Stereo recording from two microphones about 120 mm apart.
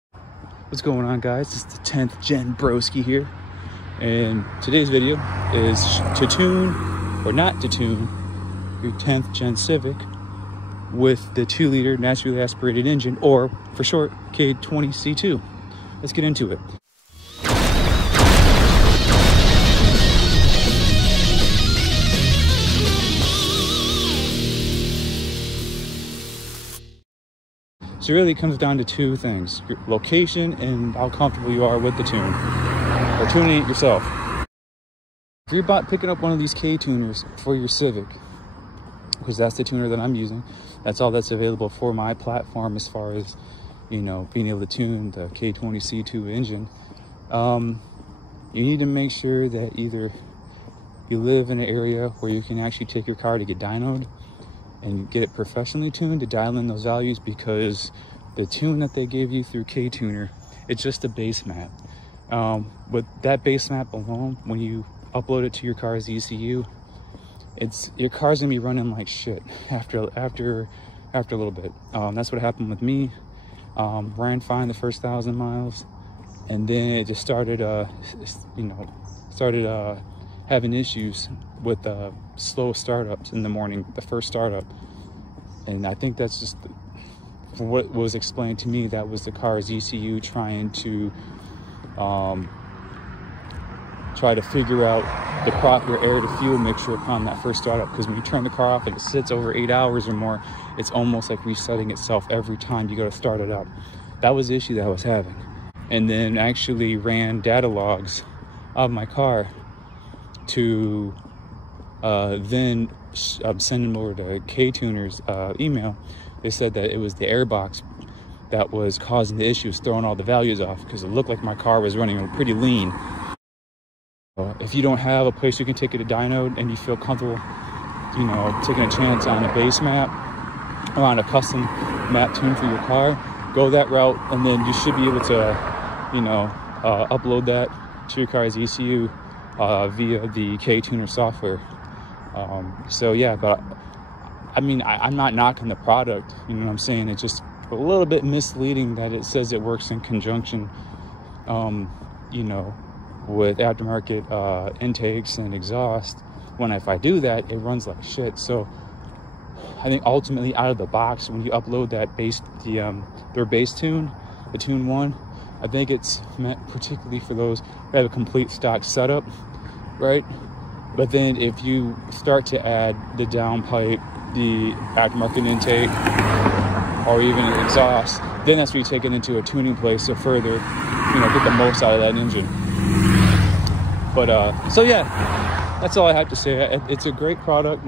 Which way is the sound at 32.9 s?
15° right (ahead or behind).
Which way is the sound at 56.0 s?
35° right (ahead or behind).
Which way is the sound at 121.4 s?
60° left (ahead or behind).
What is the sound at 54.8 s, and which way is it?
Speech, 35° right (ahead or behind).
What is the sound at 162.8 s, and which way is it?
Speech, 20° left (ahead or behind).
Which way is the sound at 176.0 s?
15° right (ahead or behind).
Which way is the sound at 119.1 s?
35° left (ahead or behind).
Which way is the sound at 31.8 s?
40° right (ahead or behind).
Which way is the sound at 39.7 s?
40° right (ahead or behind).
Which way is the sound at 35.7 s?
35° right (ahead or behind).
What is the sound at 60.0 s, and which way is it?
Speech, 20° left (ahead or behind).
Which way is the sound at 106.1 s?
45° right (ahead or behind).